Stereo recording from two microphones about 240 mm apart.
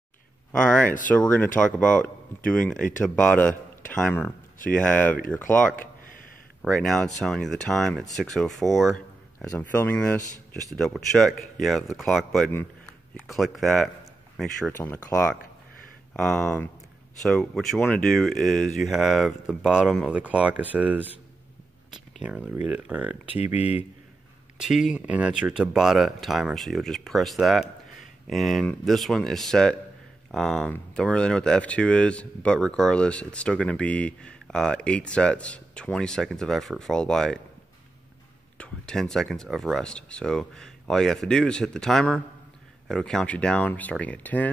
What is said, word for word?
Alright, so we're going to talk about doing a Tabata timer. So you have your clock. Right now it's telling you the time. It's six oh four as I'm filming this. Just to double check, you have the clock button. You click that, make sure it's on the clock. Um, so what you want to do is you have the bottom of the clock. It says, can't really read it, or T B T, and that's your Tabata timer. So you'll just press that, and this one is set. Um, don't really know what the F two is, but regardless, it's still going to be uh, eight sets, twenty seconds of effort, followed by ten seconds of rest. So all you have to do is hit the timer. It'll count you down starting at ten.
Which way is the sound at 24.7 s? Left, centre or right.
Centre.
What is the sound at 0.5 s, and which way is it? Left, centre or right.
Speech, centre.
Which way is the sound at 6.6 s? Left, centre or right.
Centre.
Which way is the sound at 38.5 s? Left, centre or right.
Centre.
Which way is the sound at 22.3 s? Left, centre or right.
Centre.